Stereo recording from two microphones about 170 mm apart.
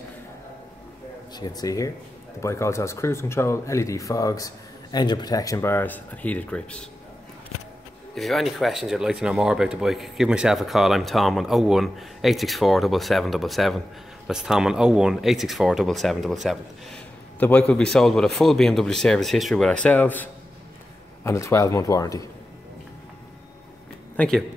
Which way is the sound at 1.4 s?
20° left (ahead or behind).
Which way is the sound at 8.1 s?
Centre (ahead or behind).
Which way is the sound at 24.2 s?
5° left (ahead or behind).